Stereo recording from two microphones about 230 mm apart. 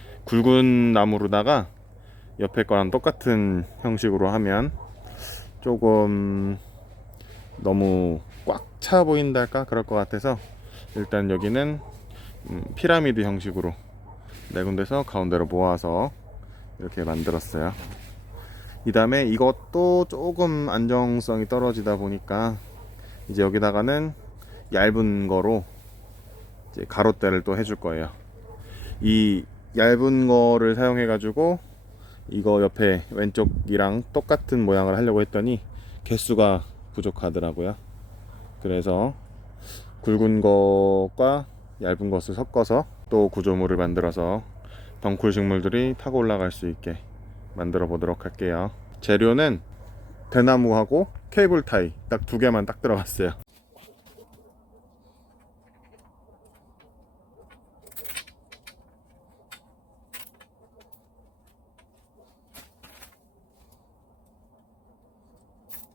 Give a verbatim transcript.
굵은 나무로다가 옆에 거랑 똑같은 형식으로 하면 조금 너무 꽉 차 보인다 할까 그럴 것 같아서 일단 여기는 음, 피라미드 형식으로 네 군데서 가운데로 모아서 이렇게 만들었어요. 이 다음에 이것도 조금 안정성이 떨어지다 보니까 이제 여기다가는 얇은 거로 이제 가로대를 또 해줄 거예요. 이 얇은 거를 사용해 가지고 이거 옆에 왼쪽이랑 똑같은 모양을 하려고 했더니 개수가 부족하더라고요. 그래서 굵은 것과 얇은 것을 섞어서 또 구조물을 만들어서 덩쿨 식물들이 타고 올라갈 수 있게 만들어 보도록 할게요. 재료는 대나무하고 케이블 타이 딱 두 개만 딱 들어갔어요.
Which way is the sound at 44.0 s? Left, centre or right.
Centre.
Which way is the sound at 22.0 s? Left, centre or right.
Centre.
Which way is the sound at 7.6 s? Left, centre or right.
Left.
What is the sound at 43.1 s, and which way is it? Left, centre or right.
Speech, centre.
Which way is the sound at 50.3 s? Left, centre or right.
Centre.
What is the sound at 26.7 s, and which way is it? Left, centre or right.
Speech, centre.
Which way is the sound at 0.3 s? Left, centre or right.
Centre.